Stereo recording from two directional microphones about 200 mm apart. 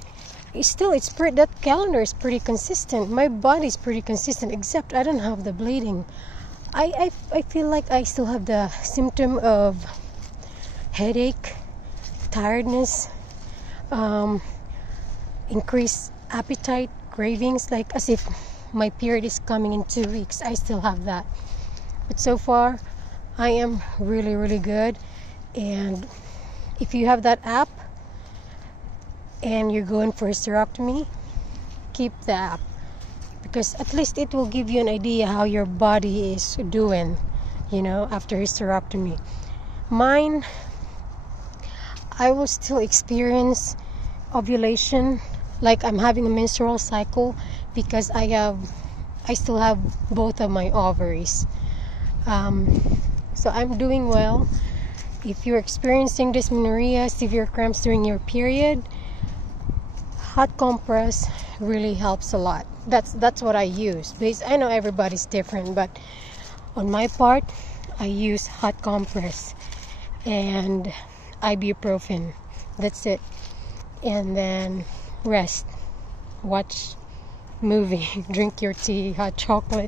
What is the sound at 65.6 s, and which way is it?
Speech, 5° left (ahead or behind).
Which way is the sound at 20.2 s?
5° right (ahead or behind).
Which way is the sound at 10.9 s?
5° right (ahead or behind).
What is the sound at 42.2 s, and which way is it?
Speech, centre (ahead or behind).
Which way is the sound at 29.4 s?
Centre (ahead or behind).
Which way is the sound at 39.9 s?
Centre (ahead or behind).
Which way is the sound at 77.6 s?
10° left (ahead or behind).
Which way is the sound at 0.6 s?
5° right (ahead or behind).